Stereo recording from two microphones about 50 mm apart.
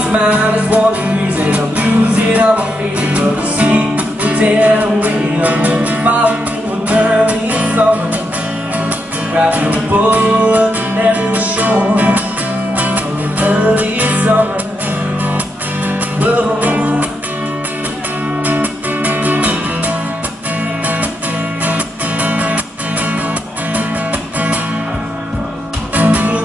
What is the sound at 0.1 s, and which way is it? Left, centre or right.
Music, right.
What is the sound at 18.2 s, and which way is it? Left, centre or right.
Music, right.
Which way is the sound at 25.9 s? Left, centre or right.
Right.